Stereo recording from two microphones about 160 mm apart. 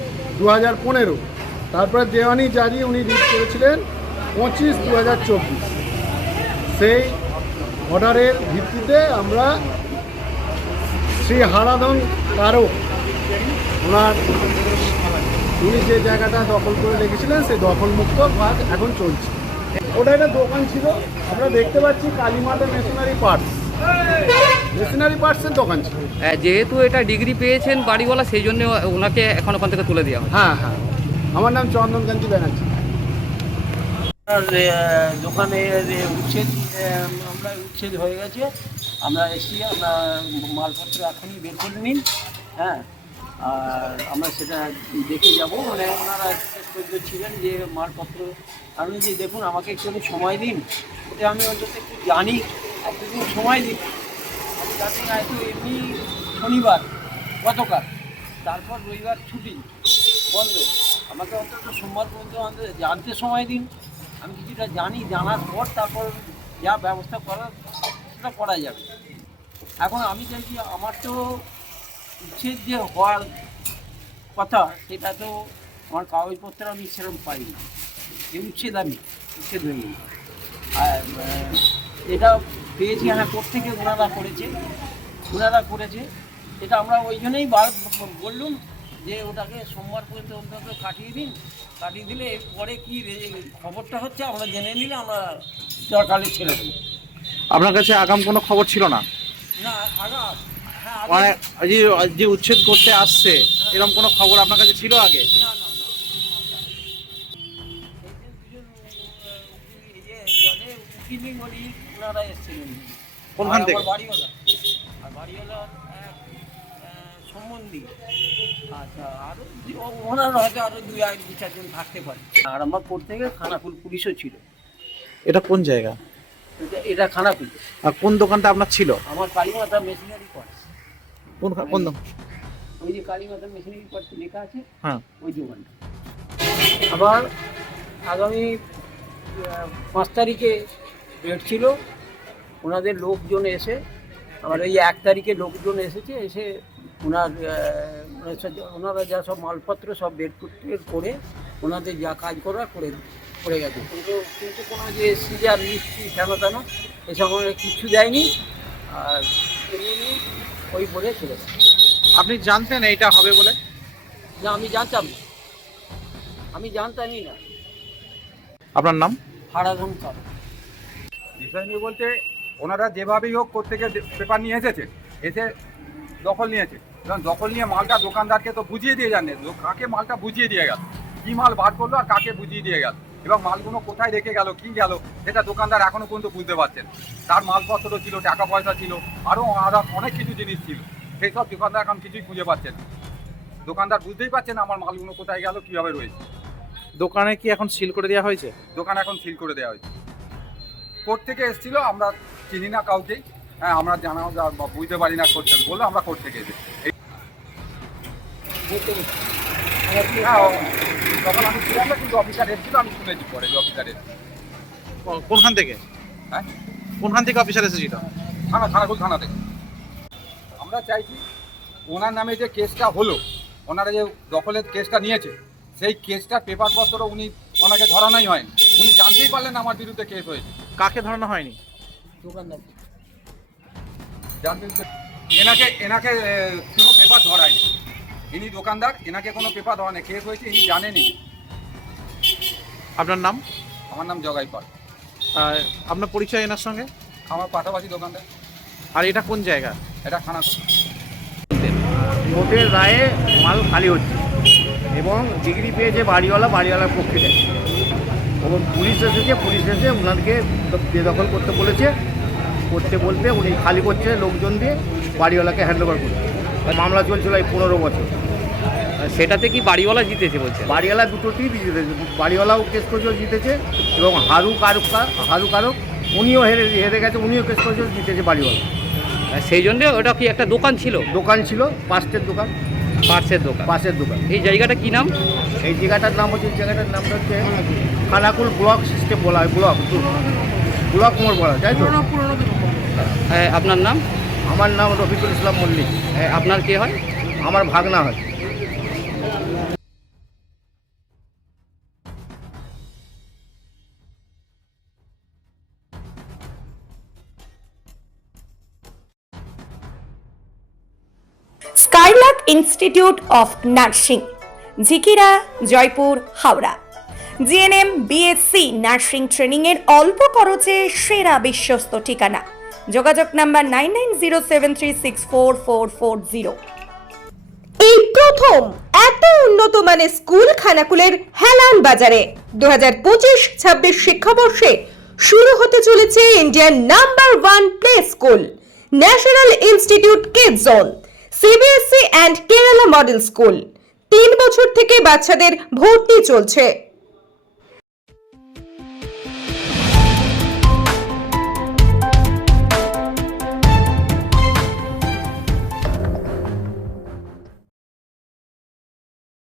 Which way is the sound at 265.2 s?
5° left (ahead or behind).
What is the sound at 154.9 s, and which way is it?
Speech, centre (ahead or behind).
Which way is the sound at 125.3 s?
20° right (ahead or behind).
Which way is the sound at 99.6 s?
10° left (ahead or behind).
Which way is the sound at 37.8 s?
5° left (ahead or behind).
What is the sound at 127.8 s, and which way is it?
Speech, 10° right (ahead or behind).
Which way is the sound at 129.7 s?
10° left (ahead or behind).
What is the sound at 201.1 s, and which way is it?
Speech, 10° left (ahead or behind).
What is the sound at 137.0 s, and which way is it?
Speech, 5° left (ahead or behind).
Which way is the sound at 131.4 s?
25° right (ahead or behind).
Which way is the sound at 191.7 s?
5° left (ahead or behind).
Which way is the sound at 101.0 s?
20° right (ahead or behind).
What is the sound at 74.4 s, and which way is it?
Speech, 5° left (ahead or behind).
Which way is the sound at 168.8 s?
15° right (ahead or behind).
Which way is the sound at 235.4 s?
5° left (ahead or behind).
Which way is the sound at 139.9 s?
10° left (ahead or behind).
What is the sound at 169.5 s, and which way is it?
Speech, 5° left (ahead or behind).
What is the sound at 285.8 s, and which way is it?
Speech, 5° left (ahead or behind).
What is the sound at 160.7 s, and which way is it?
A man's voice, 10° left (ahead or behind).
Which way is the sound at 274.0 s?
10° left (ahead or behind).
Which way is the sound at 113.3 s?
15° right (ahead or behind).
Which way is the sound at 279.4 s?
5° left (ahead or behind).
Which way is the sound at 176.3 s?
15° left (ahead or behind).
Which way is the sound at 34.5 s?
Centre (ahead or behind).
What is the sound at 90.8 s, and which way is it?
Speech, 10° left (ahead or behind).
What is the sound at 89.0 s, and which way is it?
Speech, 10° left (ahead or behind).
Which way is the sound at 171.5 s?
10° left (ahead or behind).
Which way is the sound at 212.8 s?
5° left (ahead or behind).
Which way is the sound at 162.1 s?
Centre (ahead or behind).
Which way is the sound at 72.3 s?
5° left (ahead or behind).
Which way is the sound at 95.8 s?
5° left (ahead or behind).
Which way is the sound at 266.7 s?
10° left (ahead or behind).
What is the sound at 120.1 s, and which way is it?
Speech, 10° left (ahead or behind).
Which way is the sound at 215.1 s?
5° right (ahead or behind).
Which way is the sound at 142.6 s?
5° left (ahead or behind).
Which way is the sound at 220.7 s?
10° left (ahead or behind).